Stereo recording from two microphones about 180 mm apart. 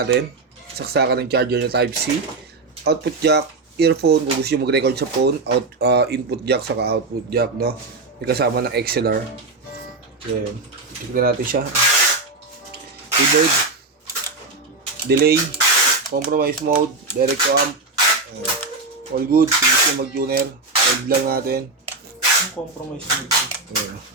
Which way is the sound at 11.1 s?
55° right (ahead or behind).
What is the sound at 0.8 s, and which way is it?
Speech, 65° right (ahead or behind).